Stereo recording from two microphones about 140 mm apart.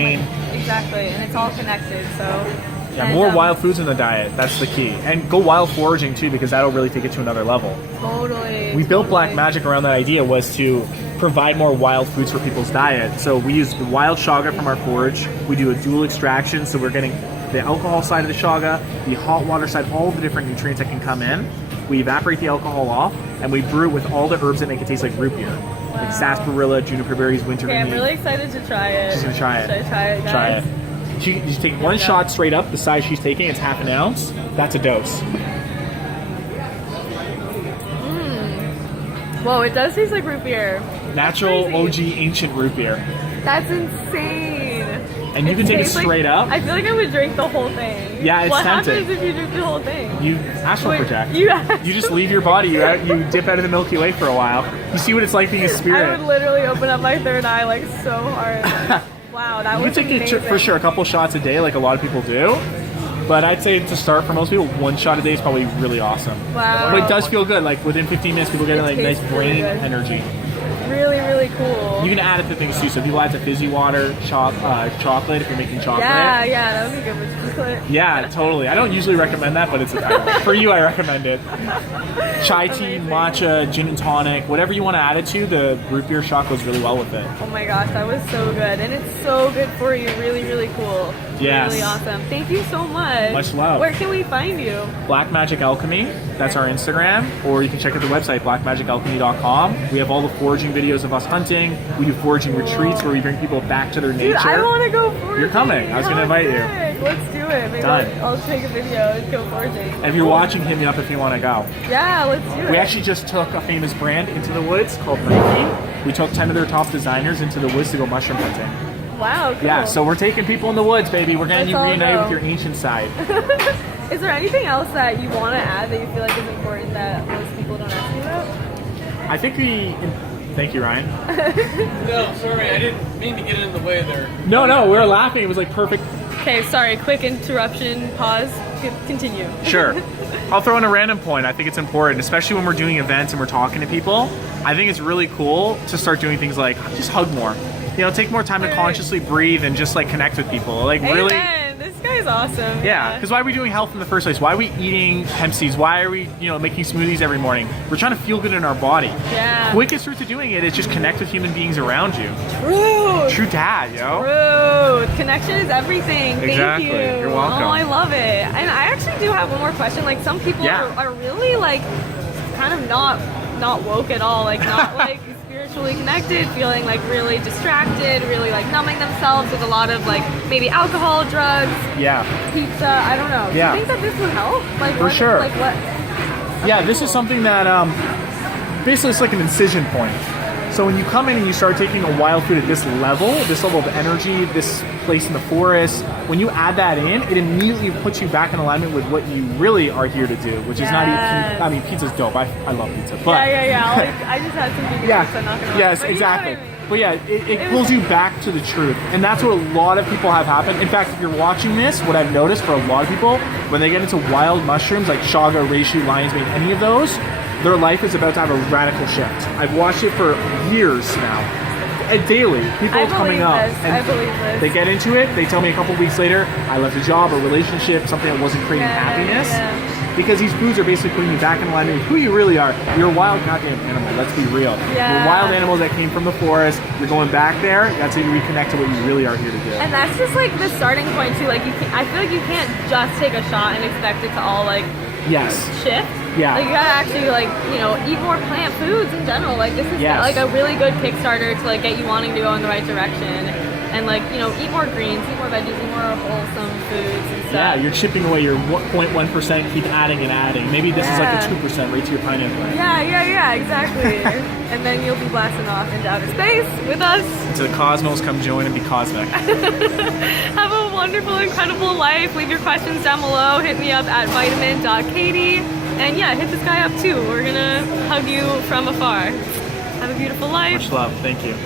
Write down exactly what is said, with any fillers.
Exactly, and it's all connected, so... Yeah, and, more um, wild foods in the diet, that's the key. And go wild foraging too, because that'll really take it to another level. Totally. We totally. built Black Magic around that idea, was to provide more wild foods for people's diet. So we use the wild chaga from our forage. We do a dual extraction, so we're getting the alcohol side of the chaga, the hot water side, all the different nutrients that can come in. We evaporate the alcohol off, and we brew it with all the herbs that make it taste like root beer. Wow. Like sarsaparilla, juniper berries, winter Okay, I'm really excited to try it. She's gonna try it. Should I try it, guys? Try it. She, you take one shot straight up, the size she's taking, it's half an ounce. That's a dose. Mm. Whoa, it does taste like root beer. Natural O G ancient root beer. That's insane. And you it can take it straight like, up. I feel like I would drink the whole thing. Yeah, it's what tempting. What happens if you drink the whole thing? You astral project. You, you just leave your body. You, you dip out of the Milky Way for a while. You see what it's like being a spirit. I would literally open up my third eye like so hard. Wow, that you was amazing. You can take it for sure a couple shots a day like a lot of people do. But I'd say to start for most people, one shot a day is probably really awesome. Wow. But it does feel good. Like within fifteen minutes, people get like nice brain energy. Really, really cool. You can add it to things too. So people add to fizzy water, cho uh, chocolate if you're making chocolate. Yeah, yeah, that would be good with chocolate. Yeah, totally. I don't usually recommend that, but it's for you. I recommend it. Chai tea, amazing. Matcha, gin and tonic, whatever you want to add it to. The root beer shot goes really well with it. Oh my gosh, that was so good, and it's so good for you. Really, really cool. Yes. Really awesome. Thank you so much. Much love. Where can we find you? Black Magic Alchemy. That's our Instagram, or you can check out the website black magic alchemy dot com. We have all the foraging videos of us hunting. We do foraging cool. retreats where we bring people back to their nature. Dude, I want to go foraging. You're coming. I was going to invite sick. you. Let's do it. Maybe Done. I'll, I'll take a video and go foraging. And if you're watching, hit me up if you want to go. Yeah, let's do it. We actually just took a famous brand into the woods called Nike. We took ten of their top designers into the woods to go mushroom hunting. Wow, cool. Yeah, so we're taking people in the woods, baby. We're getting you reunited with your ancient side. Is there anything else that you want to add that you feel like is important that most people don't ask you about? I think the... Thank you, Ryan. No, sorry, I didn't mean to get in the way there. No, no, we were laughing. It was like perfect. Okay, sorry, quick interruption, pause, continue. Sure. I'll throw in a random point. I think it's important, especially when we're doing events and we're talking to people. I think it's really cool to start doing things like just hug more. You know, take more time to consciously breathe and just like connect with people. Like Amen. really. This guy's awesome. Yeah, because yeah. why are we doing health in the first place? Why are we eating hemp seeds? Why are we, you know, making smoothies every morning? We're trying to feel good in our body. Yeah. Quickest route to doing it is just connect with human beings around you. True. True dad, yo. True. Connection is everything. Exactly. Thank you. You're welcome. Oh, I love it. And I actually do have one more question. Like some people yeah. are, are really like kind of not not woke at all. Like not like spiritually connected, feeling like really distracted, really like numbing themselves with a lot of like maybe alcohol, drugs, yeah, pizza, I don't know. Yeah. Do you think that this would help? Like for what, sure. Like what? Okay, yeah, this cool. is something that um, basically it's like an incision point. So when you come in and you start taking a wild food at this level, this level of energy, this place in the forest, when you add that in, it immediately puts you back in alignment with what you really are here to do, which yes. is not eat pizza. I mean, pizza's dope. I, I love pizza. But yeah, yeah, yeah. Like, I just had some vegan yeah. pizza, not gonna Yes, but exactly. You know what I mean? But yeah, it, it, it pulls you back to the truth. And that's what a lot of people have happen. In fact, if you're watching this, what I've noticed for a lot of people, when they get into wild mushrooms like chaga, reishi, lion's mane, any of those, their life is about to have a radical shift. I've watched it for years now. And daily, people are coming up this. and I believe this. They get into it, they tell me a couple weeks later, I left a job, a relationship, something that wasn't creating yeah, happiness. Yeah. Because these foods are basically putting you back in alignment with who you really are. You're a wild goddamn animal, let's be real. Yeah. You're wild animals that came from the forest, you're going back there, that's how you reconnect to what you really are here to do. And that's just like the starting point too. Like you can, I feel like you can't just take a shot and expect it to all like yes. shift. Yeah. Like you gotta actually like, you know, eat more plant foods in general. Like this is yes. like a really good Kickstarter to like get you wanting to go in the right direction. And like, you know, eat more greens, eat more veggies, eat more wholesome foods and stuff. Yeah, you're chipping away your zero point one percent, keep adding and adding. Maybe this yeah. is like a two percent right to your pineapple. Yeah, yeah, yeah, exactly. And then you'll be blasting off into outer space with us. Into the cosmos, come join and be cosmic. Have a wonderful, incredible life. Leave your questions down below. Hit me up at vitamin dot katie. And yeah, hit this guy up too. We're gonna hug you from afar. Have a beautiful life. Much love. Thank you.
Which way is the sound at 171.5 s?
20° right (ahead or behind).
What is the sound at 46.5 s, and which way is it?
Speech, 10° right (ahead or behind).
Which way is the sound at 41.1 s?
50° left (ahead or behind).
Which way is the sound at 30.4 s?
35° left (ahead or behind).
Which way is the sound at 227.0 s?
30° left (ahead or behind).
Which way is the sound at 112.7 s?
30° left (ahead or behind).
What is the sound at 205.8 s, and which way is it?
Speech, 30° left (ahead or behind).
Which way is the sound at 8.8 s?
30° left (ahead or behind).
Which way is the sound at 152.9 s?
25° left (ahead or behind).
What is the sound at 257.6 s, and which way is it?
Speech, 30° left (ahead or behind).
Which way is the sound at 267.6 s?
30° left (ahead or behind).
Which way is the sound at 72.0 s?
40° left (ahead or behind).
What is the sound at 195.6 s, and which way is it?
Speech, 30° left (ahead or behind).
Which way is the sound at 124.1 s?
15° right (ahead or behind).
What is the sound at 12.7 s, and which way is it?
Speech, 15° left (ahead or behind).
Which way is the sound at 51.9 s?
35° left (ahead or behind).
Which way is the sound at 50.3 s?
40° left (ahead or behind).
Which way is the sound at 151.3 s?
20° right (ahead or behind).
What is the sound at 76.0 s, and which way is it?
Speech, 15° right (ahead or behind).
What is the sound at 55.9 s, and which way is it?
Speech, 25° right (ahead or behind).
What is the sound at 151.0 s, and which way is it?
Speech, 20° right (ahead or behind).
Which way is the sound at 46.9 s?
10° right (ahead or behind).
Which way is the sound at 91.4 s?
50° left (ahead or behind).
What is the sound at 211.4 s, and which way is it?
Speech, 30° left (ahead or behind).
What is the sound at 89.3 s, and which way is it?
Speech, 15° right (ahead or behind).